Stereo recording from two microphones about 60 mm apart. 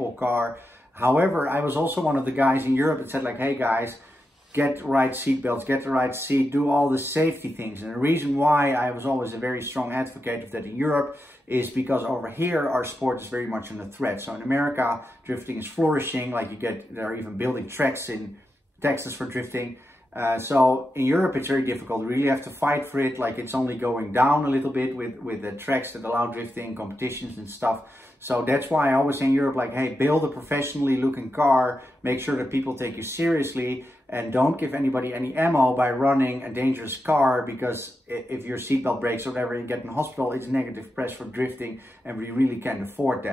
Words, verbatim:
car. However, I was also one of the guys in Europe that said like, hey guys, get the right seat belts, get the right seat, do all the safety things. And the reason why I was always a very strong advocate of that in Europe is because over here our sport is very much under threat. So in America, drifting is flourishing, like you get, they're even building tracks in Texas for drifting. Uh, so in Europe it's very difficult. You really have to fight for it. Like it's only going down a little bit with, with the tracks that allow drifting, competitions and stuff. So that's why I always say in Europe, like, hey, build a professionally looking car, make sure that people take you seriously, and don't give anybody any ammo by running a dangerous car, because if your seatbelt breaks or whatever, you get in the hospital, it's negative press for drifting, and we really can't afford that.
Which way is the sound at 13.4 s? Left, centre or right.
Right.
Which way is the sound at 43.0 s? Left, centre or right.
Right.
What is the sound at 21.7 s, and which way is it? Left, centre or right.
Speech, right.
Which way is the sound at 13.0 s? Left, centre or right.
Centre.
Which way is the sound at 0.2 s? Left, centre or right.
Right.